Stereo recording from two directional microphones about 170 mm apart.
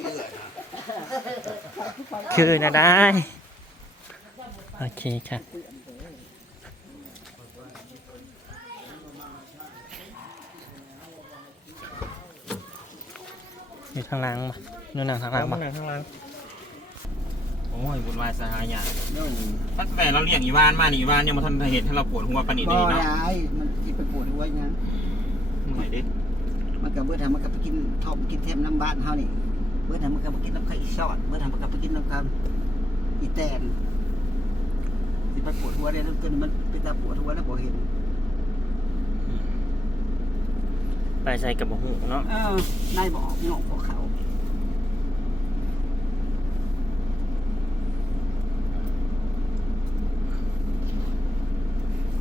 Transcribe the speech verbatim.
คือนะได้โอเคค่ะอยู่ทางล่างมานู่นน่ะทางล่างมาทางล่างโอ้ยบุญวายสหายาตั้งแต่เราเลี้ยงอีวานมาอีวานยังมาทำเหตุให้เราปวดหัวปนิดนี้เนาะมันกินไปปวดหัวนะหน่อยดิมันกับเบื่อทำมันกับไปกินทอมกินเทมน้ำบ้านเขานี่เบื่อทำมันกับไปกินน้ำไข่ซอดเบื่อทำมันกับไปกินน้ำคำอีแตนที่ไปปวดหัวเนี่ยนั่นเกินมันเป็นตาปวดหัวแล้วบ่เห็นไปใส่กับบ่หูเนาะเออนายบอกเงาะบอกเขา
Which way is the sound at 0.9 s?
15° left (ahead or behind).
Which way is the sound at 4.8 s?
10° left (ahead or behind).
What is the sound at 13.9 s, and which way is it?
Speech, 15° left (ahead or behind).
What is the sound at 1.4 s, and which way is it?
Speech, 15° left (ahead or behind).